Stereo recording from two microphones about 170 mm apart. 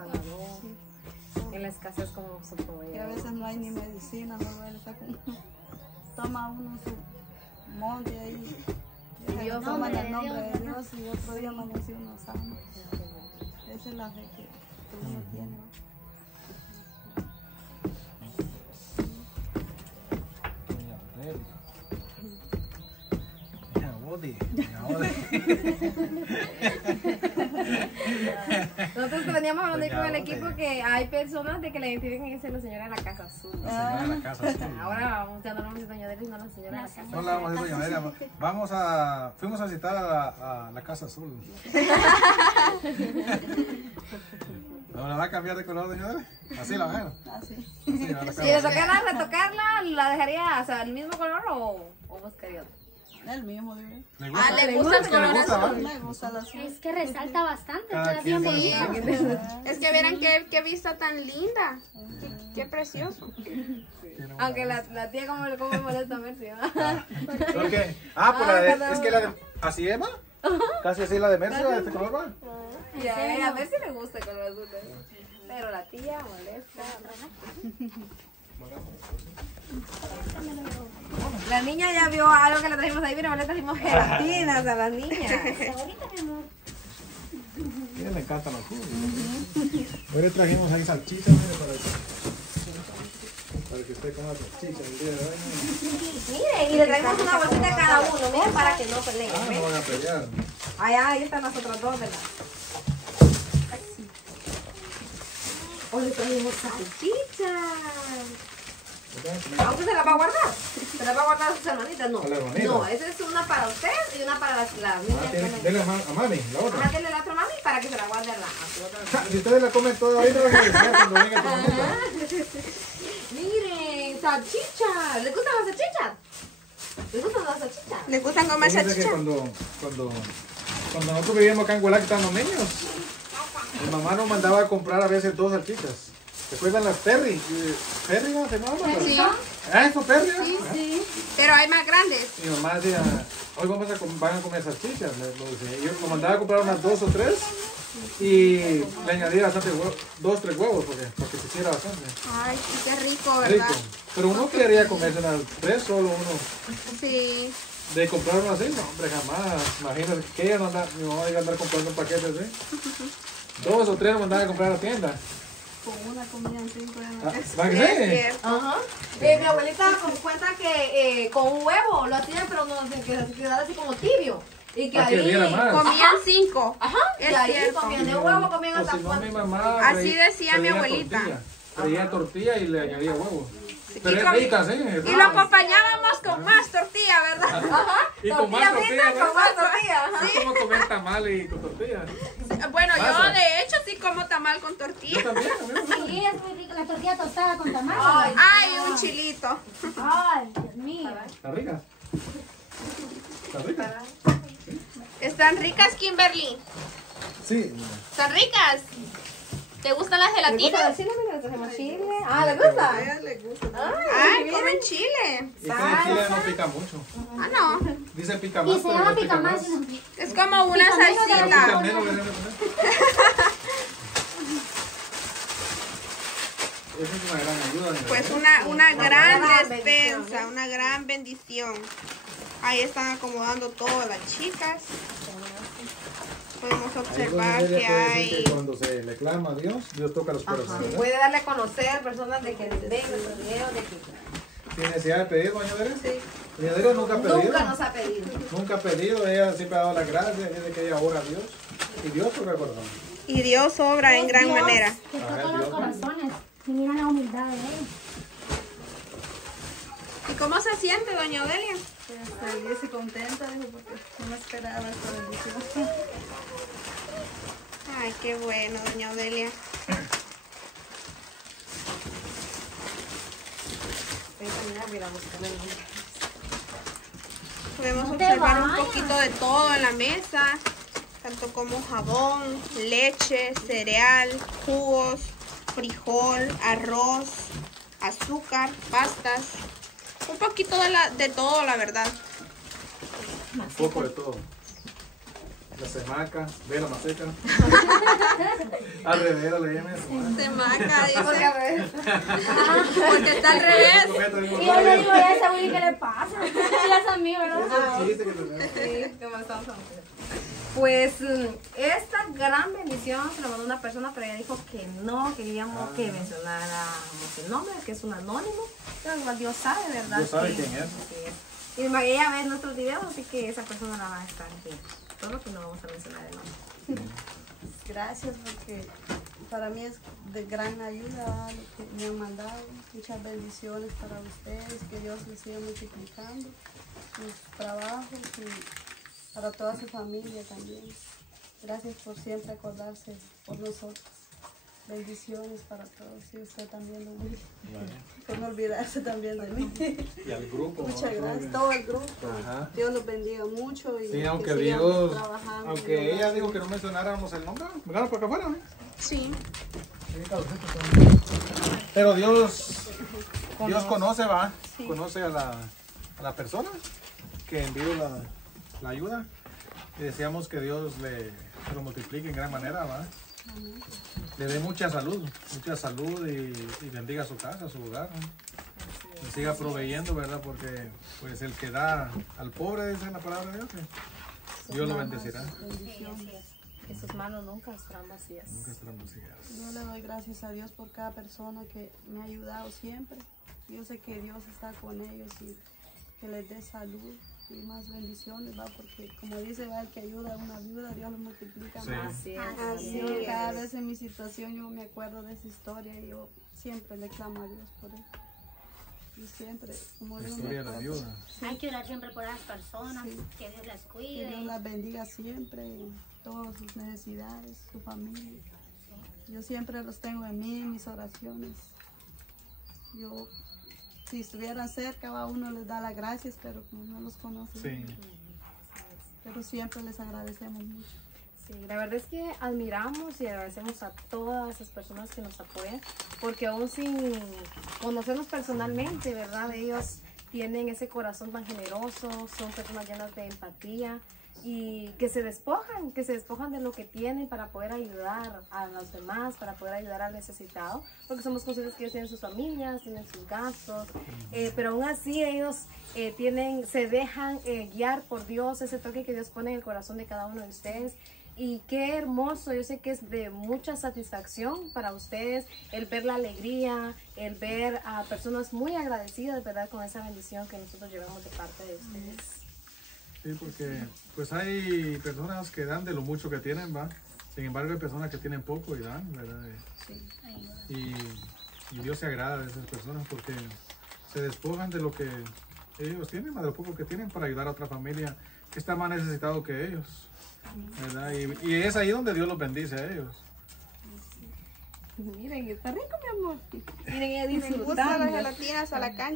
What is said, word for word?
En la escasez como su proveedor. Y a veces no hay ni medicina, solo él está con... toma uno su molde ahí. Y Dios toma el nombre de Dios y otro día amaneció uno sano. Esa es la fe que uno tiene. Nosotros veníamos hablando con el equipo que hay personas de que le identifican que es la señora de la casa azul. La señora de la casa azul. Ahora vamos, ya no vamos a decir doña Delia, sino la señora de la casa azul. No la vamos a decir doña Delia. Vamos a, fuimos a citar a la, a la casa azul. ¿No la va a cambiar de color, doña Delia? Así la va a Así. Si le tocara retocarla, ¿la dejaría, o sea, el mismo color o, o buscaría otro? El mismo, ¿le gusta? Ah, le gusta el color azul. Le gusta el azul. Es que resalta bastante. Ah, sí. Es que vieran qué, qué vista tan linda. Qué, qué precioso. Aunque la, la tía como, como me molesta a Mercy, ¿verdad? ¿Por qué? Ah, pues ah, la de, es que la de... ¿Así es, ma? Casi así la de Mercy, la de este color, ma. Y a, a Mercy le gusta el color azul. Pero la tía molesta. La niña ya vio algo que le trajimos ahí, pero le trajimos gelatinas a las niñas. Ahorita, mi amor. A ella le encantan los jugos. Hoy le trajimos ahí salchichas para que, para que usted coma salchichas el día de hoy. Mire, y le traemos una bolsita a cada uno, miren, para que no peleen. Ah, no van a pelear. Allá, ahí están las otras dos, ¿verdad? Hoy le trajimos salchichas. ¿A usted se la va a guardar? ¿Se la va a guardar a sus hermanitas? No. No, esa es una para usted y una para las, las niñas. Ah, dele a mami, la otra. Ah, dele la otra mami para que se la guarde a la otra. Si ustedes la comen toda ahorita, van a regresar cuando venga tu mamita. Miren, salchichas. ¿Les gustan las salchichas? ¿Les gustan las salchichas? ¿Les gustan comer salchichas? Cuando, cuando, cuando nosotros vivíamos acá en Huelac, estaban los niños, mi mamá nos mandaba a comprar a veces dos salchichas. ¿Se acuerdan las Perry? ¿Perry no se llama? Sí. ¿Ah, eso Perry? Sí, sí. Pero hay más grandes. Mi mamá decía, hoy vamos a, van a comer salchichas. Yo me mandaba a comprar unas dos o tres y le añadía bastante huevos, dos, tres huevos porque, porque se hiciera bastante. Ay, qué rico, ¿verdad? Rico. Pero uno quería comerse unas tres, solo uno. Sí. De comprar uno así, no, hombre, jamás. Imagínate que ella no anda, mi mamá iba a andar comprando paquetes así. Dos o tres me mandaban a comprar a la tienda. Con una comida en cinco de ¿Va a ser? Ajá. Eh, mi abuelita cuenta que eh, con un huevo lo hacían, pero no, que se quedara así como tibio. Y que ahí comían cinco. Ajá. Y ahí cierto. Comían de huevo, comían hasta si no, mi mamá así decía mi abuelita. Traía tortilla y le añadía huevo. Pero es rica, sí. Y lo acompañábamos con más tortilla, ¿verdad? Ajá. Y con más tortilla, con más tortilla. Es como comer tamal y con tortilla. Bueno, yo de hecho sí como tamal con tortilla. Yo también, sí, es muy rico. La tortilla tostada con tamal. Ay, ay, un chilito. Ay, Dios mío. ¿Está rica? ¿Está rica? ¿Están ricas, Kimberly? Sí. ¿Están ricas? ¿Te gustan las gelatinas? ¿Le gusta chile? Ah, ¿le gusta? A ella le gusta. Ay, ay comen chile. Y que el chile no pica mucho. Ah, no. Dice pica más, pero no pica más. Es como una salsita. Esa es una gran ayuda. Pues una, una gran despensa, una gran bendición. Ahí están acomodando todas las chicas. Podemos observar que hay... Que cuando se le clama a Dios, Dios toca los corazones. Puede darle a conocer personas de que les ven nuestros videos, de que... ¿Tiene necesidad de pedir, doña Delia? Sí. Doña Delia nunca ha pedido. Nunca nos ha pedido. Nunca ha pedido, ella siempre ha dado las gracias, dice que ella ora a Dios. Y Dios toca el corazón. Y Dios obra en gran Dios, manera. Que toca los corazones y mira la humildad de él. ¿Y cómo se siente, doña Odelia? Pues feliz y contenta, dijo, porque no me esperaba esta bendición. Ay, qué bueno, doña Odelia. Mira, buscando el nombre. Podemos observar un poquito de todo en la mesa, tanto como jabón, leche, cereal, jugos, frijol, arroz, azúcar, pastas, un poquito de, la, de todo, la verdad. Un poco de todo. La semaca, ve la maseca. Al revés, la leeme. Semaca, dice. Porque al revés. Porque está al revés. Y yo le digo a esa Willy, ¿qué le pasa? Las a mí, ¿verdad? Sí, ¿qué más estamos hablando? Pues esta gran bendición se la mandó una persona, pero ella dijo que no queríamos ah. que mencionáramos el nombre, que es un anónimo. Pero Dios sabe, ¿verdad? Dios sabe que, quién es. Que es. Y ella ve nuestros videos, así que esa persona la va a estar aquí. Todo que no vamos a mencionar el nombre. Gracias, porque para mí es de gran ayuda lo que me han mandado. Muchas bendiciones para ustedes, que Dios les siga multiplicando sus trabajos y para toda su familia también. Gracias por siempre acordarse por nosotros. Bendiciones para todos y usted también, don Willy. Vale. Por no olvidarse también de mí. Y al grupo. Muchas ¿no? gracias, todo el grupo. Ajá. Dios los bendiga mucho. Y sí, aunque Dios, aunque ella dijo que no mencionáramos el nombre, ¿verdad? Por acá afuera, ¿eh? Sí. Pero Dios, Dios conoce, va, sí. conoce a la, a la persona que envió la, la ayuda. Y deseamos que Dios le lo multiplique en gran manera, va. Amén. Le dé mucha salud, mucha salud y, y bendiga su casa, su hogar, ¿no? Y siga proveyendo, ¿verdad? Porque pues el que da al pobre, dice la palabra de Dios, Dios lo bendecirá. Que sus manos nunca estarán vacías. Nunca estarán vacías. Yo le doy gracias a Dios por cada persona que me ha ayudado siempre. Yo sé que Dios está con ellos y que les dé salud y más bendiciones, va, porque como dice, va, el que ayuda a una viuda, Dios lo multiplica sí. más. Así es, así es. Cada vez en mi situación yo me acuerdo de esa historia y yo siempre le clamo a Dios por él. Y siempre, como la historia de la viuda. Sí. Hay que orar siempre por las personas, sí. que Dios las cuide. Que Dios las bendiga siempre, todas sus necesidades, su familia. Yo siempre los tengo en mí, en mis oraciones. Yo si estuvieran cerca, a uno les da las gracias, pero como no los conoce. Sí. Pero siempre les agradecemos mucho. Sí, la verdad es que admiramos y agradecemos a todas esas personas que nos apoyan, porque aún sin conocernos personalmente, ¿verdad? Ellos tienen ese corazón tan generoso, son personas llenas de empatía y que se despojan, que se despojan de lo que tienen para poder ayudar a los demás, para poder ayudar al necesitado, porque somos conscientes que ellos tienen sus familias, tienen sus gastos, eh, pero aún así ellos eh, tienen, se dejan eh, guiar por Dios, ese toque que Dios pone en el corazón de cada uno de ustedes. Y qué hermoso, yo sé que es de mucha satisfacción para ustedes el ver la alegría, el ver a personas muy agradecidas, ¿verdad?, con esa bendición que nosotros llevamos de parte de ustedes. Sí, porque pues hay personas que dan de lo mucho que tienen, ¿va? Sin embargo hay personas que tienen poco y dan, ¿verdad? Sí. Y, y Dios se agrada de esas personas porque se despojan de lo que ellos tienen, de lo poco que tienen, para ayudar a otra familia que está más necesitado que ellos, ¿verdad? Y, y es ahí donde Dios los bendice a ellos. Miren, está rico, mi amor. Miren, ella disfruta las gelatinas a la cancha.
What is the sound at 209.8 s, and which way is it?
A woman's voice, centre (ahead or behind).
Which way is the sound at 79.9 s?
Centre (ahead or behind).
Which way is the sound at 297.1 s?
Centre (ahead or behind).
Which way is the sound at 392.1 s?
10° left (ahead or behind).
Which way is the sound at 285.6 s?
5° left (ahead or behind).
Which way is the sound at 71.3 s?
Centre (ahead or behind).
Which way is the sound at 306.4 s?
Centre (ahead or behind).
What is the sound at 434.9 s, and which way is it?
Speech, 15° right (ahead or behind).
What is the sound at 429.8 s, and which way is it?
Speech, 5° left (ahead or behind).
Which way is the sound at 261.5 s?
5° left (ahead or behind).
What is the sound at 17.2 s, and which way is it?
Music, centre (ahead or behind).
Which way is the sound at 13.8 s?
Centre (ahead or behind).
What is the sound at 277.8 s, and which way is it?
A woman's voice, 5° left (ahead or behind).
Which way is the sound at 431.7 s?
5° right (ahead or behind).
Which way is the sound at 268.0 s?
15° left (ahead or behind).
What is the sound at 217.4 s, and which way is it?
A child's voice, 20° left (ahead or behind).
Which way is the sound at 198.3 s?
20° left (ahead or behind).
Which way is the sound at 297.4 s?
20° left (ahead or behind).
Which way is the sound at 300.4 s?
25° left (ahead or behind).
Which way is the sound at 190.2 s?
15° left (ahead or behind).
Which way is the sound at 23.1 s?
Centre (ahead or behind).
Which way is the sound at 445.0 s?
15° right (ahead or behind).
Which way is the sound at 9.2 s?
Centre (ahead or behind).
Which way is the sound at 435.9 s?
Centre (ahead or behind).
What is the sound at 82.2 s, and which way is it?
Speech, 15° right (ahead or behind).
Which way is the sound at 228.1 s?
10° left (ahead or behind).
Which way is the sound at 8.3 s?
15° left (ahead or behind).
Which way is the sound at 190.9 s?
Centre (ahead or behind).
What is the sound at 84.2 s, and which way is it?
Speech, 15° right (ahead or behind).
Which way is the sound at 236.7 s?
15° left (ahead or behind).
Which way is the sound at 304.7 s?
Centre (ahead or behind).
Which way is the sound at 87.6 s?
Centre (ahead or behind).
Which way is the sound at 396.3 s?
Centre (ahead or behind).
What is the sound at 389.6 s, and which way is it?
Speech, 5° left (ahead or behind).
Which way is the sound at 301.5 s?
5° left (ahead or behind).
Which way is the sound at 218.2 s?
Centre (ahead or behind).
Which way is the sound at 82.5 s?
Centre (ahead or behind).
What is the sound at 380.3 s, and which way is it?
Speech, centre (ahead or behind).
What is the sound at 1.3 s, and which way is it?
A woman's voice, centre (ahead or behind).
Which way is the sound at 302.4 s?
25° left (ahead or behind).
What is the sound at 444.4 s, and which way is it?
Speech, centre (ahead or behind).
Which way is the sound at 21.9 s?
Centre (ahead or behind).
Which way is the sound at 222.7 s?
10° left (ahead or behind).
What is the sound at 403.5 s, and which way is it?
Speech, 25° left (ahead or behind).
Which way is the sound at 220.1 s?
10° left (ahead or behind).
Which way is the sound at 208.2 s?
Centre (ahead or behind).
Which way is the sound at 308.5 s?
25° left (ahead or behind).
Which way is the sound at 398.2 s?
Centre (ahead or behind).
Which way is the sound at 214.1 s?
10° left (ahead or behind).